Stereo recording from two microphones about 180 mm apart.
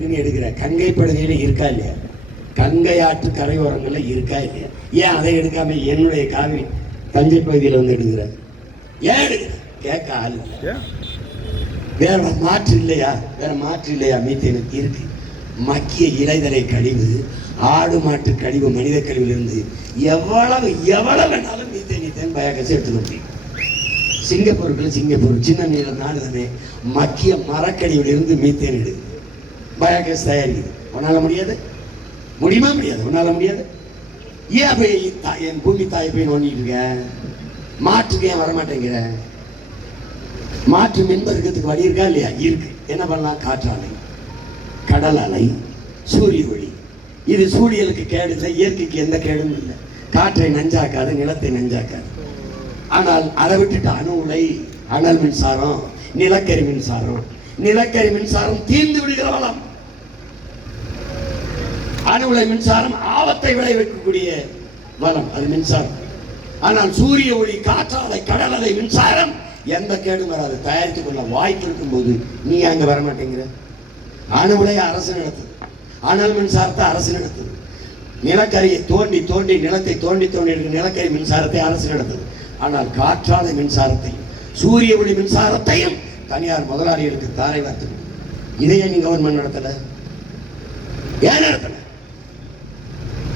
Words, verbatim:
எடுக்கிற கங்கை படுகையில இருக்கா இல்லையா, கங்கை ஆற்று கரையோரங்கள்ல இருக்கா இல்லையா? ஏன் அதை எடுக்காம என்னுடைய காவிரி தஞ்சை பகுதியில் வந்து எடுக்கிற? ஏன் எடுக்கிற? கேட்க ஆள் இல்லை. வேற மாற்று இல்லையா? வேற மாற்று இல்லையா? மீத்தேனுக்கு இருக்கு. மக்கிய இலைதலை கழிவு, ஆடு மாட்டு கழிவு, மனித கழிவிலிருந்து எவ்வளவு எவ்வளவு வேணாலும் மீத்தேன் மீத்தேன் பயாகசி எடுத்துக்க முடியும். சிங்கப்பூருக்குள்ள சிங்கப்பூர் சின்ன நீள நாடு தானே, மக்கிய மரக்கழிவிலிருந்து மீத்தேன் எடுக்குது, பயோகேஸ் தயாரிக்குது. உன்னால முடியாது? முடியுமா? முடியாது. உன்னால முடியாது. ஏன் போய் என் பூமி தாயை போய் நோண்டிட்டு இருக்க? மாற்றுக்கு ஏன் வரமாட்டேங்கிற? மாற்று மின்பதுக்கத்துக்கு வழி இருக்கா இல்லையா? இருக்கு. என்ன பண்ணலாம்? காற்றாலை, கடல் அலை, சூரிய ஒளி. இது சூரியலுக்கு கேடு இல்லை, இயற்கைக்கு எந்த கேடும் இல்லை. காற்றை நஞ்சாக்காது, நிலத்தை நஞ்சாக்காது. ஆனால் அதை விட்டுட்டு அணு உலை, அனல் மின்சாரம், நிலக்கரி மின்சாரம். நிலக்கரி மின்சாரம் தீர்ந்து விடுகிறவளம். அணு உலை மின்சாரம் ஆபத்தை விளைவிக்கக்கூடிய வளம், அது மின்சாரம். ஆனால் சூரிய ஒளி, காற்றாலை, கடல் அலை, மின்சாரம் எந்த கேடும் வராது. தயாரித்துக் கொள்ள வாய்ப்பு இருக்கும் போது நீ அங்க வரமாட்டேங்கிற? அணு உலையை அரசு நடத்துது, அனல் மின்சாரத்தை அரசு நடத்துது. நிலக்கரியை தோண்டி தோண்டி நிலத்தை தோண்டி தோண்டி இருக்கிற நிலக்கரி மின்சாரத்தை அரசு நடத்துது. ஆனால் காற்றாலை மின்சாரத்தையும் சூரிய ஒளி மின்சாரத்தையும் தனியார் முதலாளிகளுக்கு தாரை வார்த்து. இதையே நீ கவர்மெண்ட் நடத்தல? ஏன் நடத்தல?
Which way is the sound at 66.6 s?
45° right (ahead or behind).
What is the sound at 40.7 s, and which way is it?
A man's voice, 40° right (ahead or behind).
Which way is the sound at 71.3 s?
45° right (ahead or behind).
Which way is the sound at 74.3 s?
45° right (ahead or behind).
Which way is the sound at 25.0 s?
50° right (ahead or behind).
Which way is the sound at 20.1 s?
45° right (ahead or behind).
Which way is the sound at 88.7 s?
45° right (ahead or behind).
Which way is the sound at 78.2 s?
40° right (ahead or behind).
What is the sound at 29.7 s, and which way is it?
A man's voice, 40° right (ahead or behind).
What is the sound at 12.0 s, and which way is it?
A man's voice, 50° right (ahead or behind).